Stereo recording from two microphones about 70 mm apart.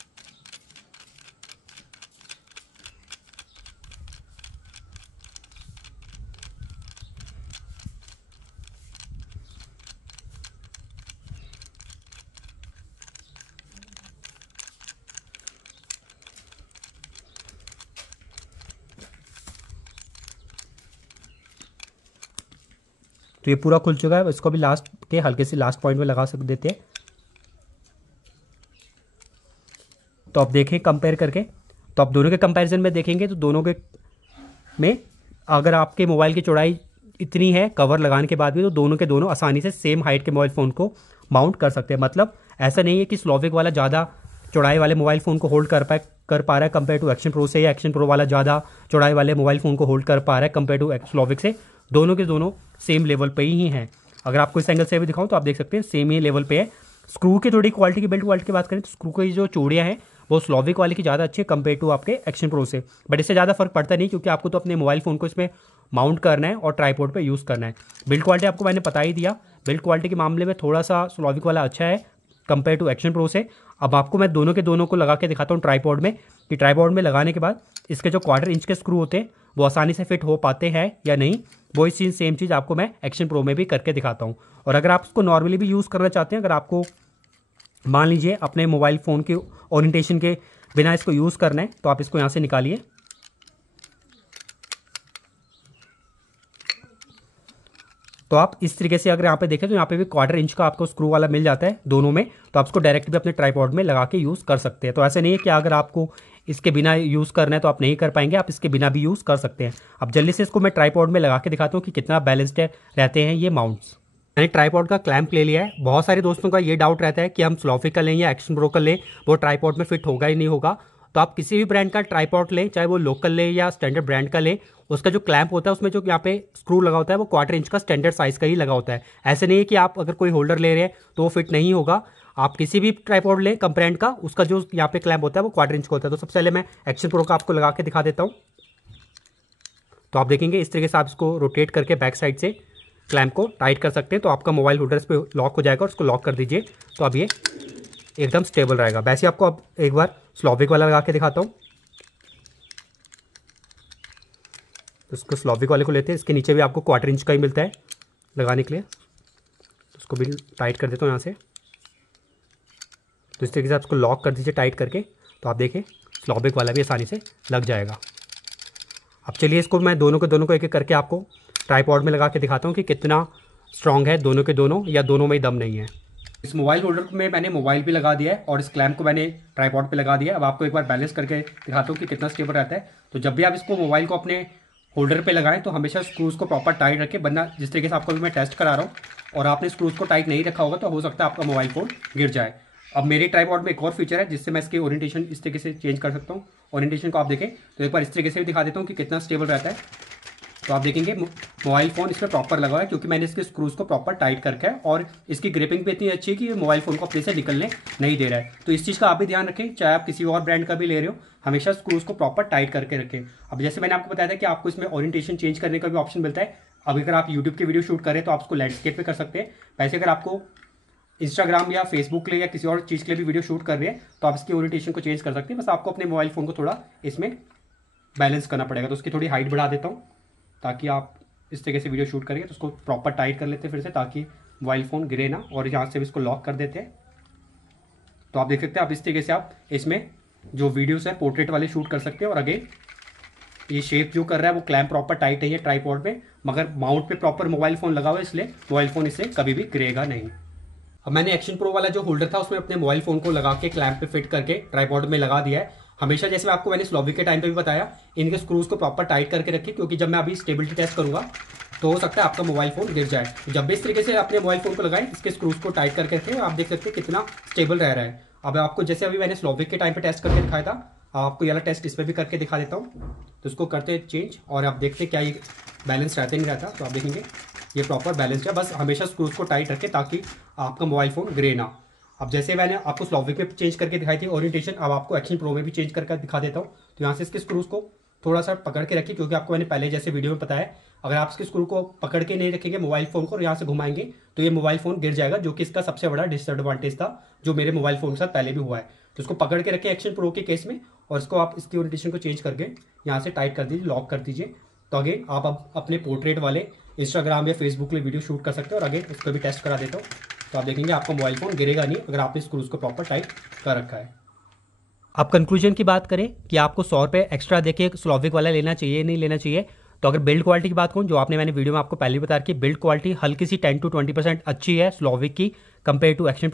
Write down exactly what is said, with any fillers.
तो ये पूरा खुल चुका है, इसको भी लास्ट के हल्के से लास्ट पॉइंट में लगा सक देते हैं। तो आप देखें कंपेयर करके, तो आप दोनों के कंपैरिजन में देखेंगे तो दोनों के में अगर आपके मोबाइल की चौड़ाई इतनी है कवर लगाने के बाद भी, तो दोनों के दोनों आसानी से सेम हाइट के मोबाइल फ़ोन को माउंट कर सकते हैं। मतलब ऐसा नहीं है कि स्लोविक वाला ज़्यादा चौड़ाई वाले मोबाइल फ़ोन को होल्ड कर पाए कर पा रहा है कंपेयर टू एक्शन प्रो से, या एक्शन प्रो वाला ज़्यादा चौड़ाई वाले मोबाइल फ़ोन को होल्ड कर पा रहा है कंपेयर टू स्लोविक से। दोनों के दोनों सेम लेवल पे ही हैं। अगर आपको इस एंगल से भी दिखाऊं तो आप देख सकते हैं सेम ही लेवल पे है। स्क्रू की थोड़ी क्वालिटी की, बिल्ड क्वालिटी की बात करें तो स्क्रू की जो चूड़ियाँ हैं वो स्लोविक वाले की ज़्यादा अच्छी है कंपेयर टू आपके एक्शन प्रो से, बट इससे ज़्यादा फर्क पड़ता नहीं क्योंकि आपको तो अपने मोबाइल फ़ोन को इसमें माउंट करना है और ट्राइपॉड पे यूज़ करना है। बिल्ड क्वालिटी आपको मैंने बता ही दिया, बिल्ड क्वालिटी के मामले में थोड़ा सा स्लोविक वाला अच्छा है कंपेयर टू एक्शन प्रो से। अब आपको मैं दोनों के दोनों को लगा के दिखाता हूँ ट्राइपॉड में, कि ट्राइपॉड में लगाने के बाद इसके जो क्वार्टर इंच के स्क्रू होते हैं वो आसानी से फिट हो पाते हैं या नहीं। वो इस चीज़ सेम चीज़ आपको मैं एक्शन प्रो में भी करके दिखाता हूँ। और अगर आप इसको नॉर्मली भी यूज़ करना चाहते हैं, अगर आपको मान लीजिए अपने मोबाइल फ़ोन के ओरिएंटेशन के बिना इसको यूज़ करना है, तो आप इसको यहाँ से निकालिए तो आप इस तरीके से अगर यहाँ पे देखें तो यहाँ पे भी क्वार्टर इंच का आपको स्क्रू वाला मिल जाता है दोनों में, तो आप इसको डायरेक्ट भी अपने ट्राइपॉड में लगा के यूज़ कर सकते हैं। तो ऐसे नहीं है कि अगर आपको इसके बिना यूज़ करना है तो आप नहीं कर पाएंगे, आप इसके बिना भी यूज़ कर सकते हैं। अब जल्दी से इसको मैं ट्राइपॉड में लगा के दिखाता हूँ कि कितना बैलेंस्ड रहते हैं ये माउंट्स। मैंने ट्राइपॉड का क्लैंप ले लिया है। बहुत सारे दोस्तों का ये डाउट रहता है कि हम स्लोविक का लें या एक्शन प्रो का लें, वो ट्राइपॉड में फिट होगा ही नहीं होगा। तो आप किसी भी ब्रांड का ट्राइपॉड लें, चाहे वो लोकल लें या स्टैंडर्ड ब्रांड का लें, उसका जो क्लैंप होता है उसमें जो यहाँ पे स्क्रू लगा होता है वो क्वार्टर इंच का स्टैंडर्ड साइज का ही लगा होता है। ऐसे नहीं है कि आप अगर कोई होल्डर ले रहे हैं तो वो फिट नहीं होगा। आप किसी भी ट्राइपॉड लें कम ब्रांड का, उसका जो यहाँ पे क्लैंप होता है वो क्वार्टर इंच का होता है। तो सबसे पहले मैं एक्शन प्रो का आपको लगा के दिखा देता हूँ। तो आप देखेंगे इस तरीके से आप इसको रोटेट करके बैक साइड से क्लैंप को टाइट कर सकते हैं, तो आपका मोबाइल होल्डर इस पर लॉक हो जाएगा और उसको लॉक कर दीजिए तो अब ये एकदम स्टेबल रहेगा। वैसे आपको अब एक बार स्लोविक वाला लगा के दिखाता हूँ। इसको स्लोविक वाले को लेते हैं, इसके नीचे भी आपको क्वार्टर इंच का ही मिलता है लगाने के लिए। उसको भी टाइट कर देता हूँ यहाँ से, तो इस तरीके से आप इसको लॉक कर दीजिए टाइट करके, तो आप देखें स्लोविक वाला भी आसानी से लग जाएगा। अब चलिए इसको मैं दोनों के दोनों को एक एक करके आपको ट्राइपॉड में लगा के दिखाता हूँ कि कितना स्ट्रॉन्ग है दोनों के दोनों, या दोनों में ही दम नहीं है। इस मोबाइल होल्डर में मैंने मोबाइल भी लगा दिया है और इस क्लैंप को मैंने ट्राइपॉड पे लगा दिया है। अब आपको एक बार बैलेंस करके दिखाता हूँ कि कितना स्टेबल रहता है। तो जब भी आप इसको मोबाइल को अपने होल्डर पे लगाएं तो हमेशा स्क्रूज़ को प्रॉपर टाइट रखें, वरना जिस तरीके से आपको भी मैं टेस्ट करा रहा हूँ और आपने स्क्रूज़ को टाइट नहीं रखा होगा तो हो सकता है आपका मोबाइल फ़ोन गिर जाए। अब मेरे ट्राइपॉड में एक और फीचर है जिससे मैं इसकी ओरिएंटेशन इस तरीके से चेंज कर सकता हूँ। ओरिएंटेशन को आप देखें तो एक बार इस तरीके से भी दिखा देता हूँ कि कितना स्टेबल रहता है। तो आप देखेंगे मोबाइल फ़ोन इसमें प्रॉपर लगा हुआ है क्योंकि मैंने इसके स्क्रूज़ को प्रॉपर टाइट करके है और इसकी ग्रिपिंग भी इतनी अच्छी है कि ये मोबाइल फ़ोन को अपने से निकलने नहीं दे रहा है। तो इस चीज़ का आप भी ध्यान रखें, चाहे आप किसी और ब्रांड का भी ले रहे हो, हमेशा स्क्रूज़ को प्रॉपर टाइट करके रखें। अब जैसे मैंने आपको बताया था कि आपको इसमें ओरिएंटेशन चेंज करने का भी ऑप्शन मिलता है। अब अगर आप यूट्यूब की वीडियो शूट करें तो आप उसको लैंडस्केप पे कर सकते हैं। वैसे अगर आपको इंस्टाग्राम या फेसबुक के लिए या किसी और चीज़ के लिए भी वीडियो शूट कर रहे हैं तो आप इसकी ओरिएंटेशन को चेंज कर सकते हैं। बस आपको अपने मोबाइल फ़ोन को थोड़ा इसमें बैलेंस करना पड़ेगा। तो उसकी थोड़ी हाइट बढ़ा देता हूँ ताकि आप इस तरीके से वीडियो शूट करेंगे तो उसको प्रॉपर टाइट कर लेते हैं फिर से, ताकि मोबाइल फ़ोन गिरे ना। और यहाँ से भी इसको लॉक कर देते हैं। तो आप देख सकते हैं आप इस तरीके से आप इसमें जो वीडियोस है पोर्ट्रेट वाले शूट कर सकते हैं। और अगेन ये शेप जो कर रहा है वो क्लैंप प्रॉपर टाइट नहीं है ट्राइपॉड में, मगर माउंट पे प्रॉपर मोबाइल फ़ोन लगा हुआ है इसलिए मोबाइल फ़ोन इससे कभी भी गिरेगा नहीं। अब मैंने एक्शन प्रो वाला जो होल्डर था उसमें अपने मोबाइल फ़ोन को लगा के क्लैंप पे फिट करके ट्राइपॉड में लगा दिया है। हमेशा जैसे आपको मैंने स्लॉबी के टाइम पे भी बताया, इनके स्क्रूज़ को प्रॉपर टाइट करके रखिए क्योंकि जब मैं अभी स्टेबिलिटी टेस्ट करूँगा तो हो सकता है आपका मोबाइल फ़ोन गिर जाए। तो जब भी इस तरीके से अपने मोबाइल फ़ोन को लगाएं, इसके स्क्रूज़ को टाइट करके रखें, आप देख सकते हैं कितना स्टेबल रह रहा है। अब आपको जैसे अभी मैंने स्लॉबी के टाइम पे टेस्ट करके दिखाया था, आपको ये वाला टेस्ट इसमें भी करके दिखा देता हूँ। तो इसको करते हैं चेंज और आप देखते हैं क्या ये बैलेंस रहता नहीं रहता। तो आप देखेंगे ये प्रॉपर बैलेंस है। बस हमेशा स्क्रूज़ को टाइट रखें ताकि आपका मोबाइल फ़ोन गिरे ना। अब जैसे मैंने आपको स्लॉविक में चेंज करके दिखाई थी ओरिएंटेशन, अब आपको एक्शन प्रो में भी चेंज करके दिखा देता हूँ। तो यहाँ से इसके स्क्रूज़ को थोड़ा सा पकड़ के रखिए क्योंकि आपको मैंने पहले जैसे वीडियो में बताया, अगर आप इसके स्क्रू को पकड़ के नहीं रखेंगे मोबाइल फ़ोन को और यहाँ से घुमाएंगे तो ये मोबाइल फ़ोन गिर जाएगा, जो कि इसका सबसे बड़ा डिसएडवांटेज था जो मेरे मोबाइल फ़ोन के साथ पहले भी हुआ है। तो इसको पकड़ के रखें एक्शन प्रो के केस में और इसको आप इसकी ओरिएंटेशन को चेंज करके यहाँ से टाइट कर दीजिए, लॉक कर दीजिए। तो अगेन आप अब अपने पोर्ट्रेट वाले इंस्टाग्राम या फेसबुक के लिए वीडियो शूट कर सकते हो। और अगेन इसको भी टेस्ट करा देता हूँ तो आप देखेंगे आपका मोबाइल फ़ोन गिरेगा नहीं अगर आपने स्क्रूज़ को प्रॉपर टाइट कर रखा है। अब कंक्लूजन की बात करें कि आपको सौ रुपये एक्स्ट्रा देके स्लॉविक वाला लेना चाहिए नहीं लेना चाहिए, तो अगर बिल्ड क्वालिटी की बात करूँ, जो आपने मैंने वीडियो में आपको पहले बता रखी, बिल्ड क्वालिटी हल्की सी टेन टू ट्वेंटी परसेंट अच्छी है स्लॉविक की कंपेयर टू एक्शन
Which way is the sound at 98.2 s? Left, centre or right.
Left.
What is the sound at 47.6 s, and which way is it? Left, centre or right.
Speech, left.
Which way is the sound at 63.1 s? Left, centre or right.
Left.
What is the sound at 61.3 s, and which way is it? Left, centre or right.
Speech, left.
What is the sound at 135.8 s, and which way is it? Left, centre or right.
Speech, left.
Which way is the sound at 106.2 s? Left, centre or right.
Centre.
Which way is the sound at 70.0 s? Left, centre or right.
Centre.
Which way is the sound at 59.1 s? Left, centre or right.
Centre.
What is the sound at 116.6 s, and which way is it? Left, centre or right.
Speech, centre.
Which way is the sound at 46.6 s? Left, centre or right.
Left.